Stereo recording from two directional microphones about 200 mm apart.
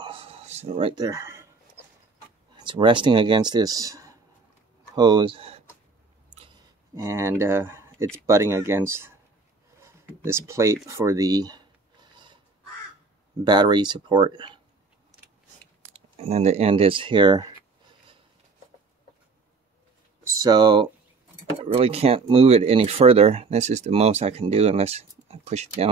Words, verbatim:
So right there, it's resting against this hose, and uh, it's butting against this plate for the battery support. And then the end is here. So I really can't move it any further. This is the most I can do unless I push it down.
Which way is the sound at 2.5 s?
20° right (ahead or behind).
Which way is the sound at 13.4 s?
20° right (ahead or behind).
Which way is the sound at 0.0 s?
25° right (ahead or behind).